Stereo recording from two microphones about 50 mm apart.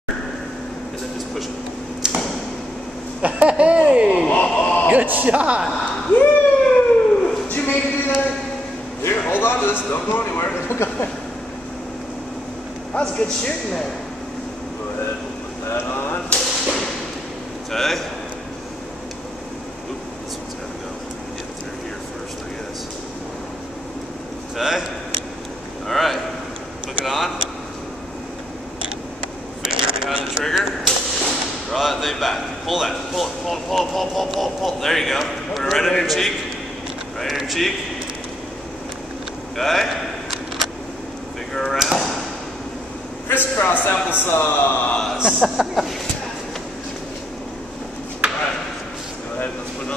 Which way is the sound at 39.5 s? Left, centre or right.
Centre.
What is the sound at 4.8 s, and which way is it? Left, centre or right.
Speech, right.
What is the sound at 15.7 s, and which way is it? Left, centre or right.
Speech, left.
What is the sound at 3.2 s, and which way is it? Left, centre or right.
Speech, right.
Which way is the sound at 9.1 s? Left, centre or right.
Left.